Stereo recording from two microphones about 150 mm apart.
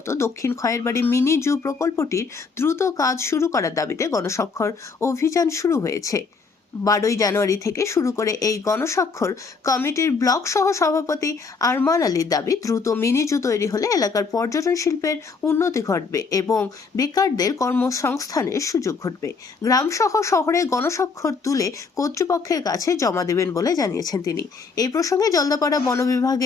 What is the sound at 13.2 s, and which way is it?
Speech, 20° left (ahead or behind).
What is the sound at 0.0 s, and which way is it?
Speech, 15° left (ahead or behind).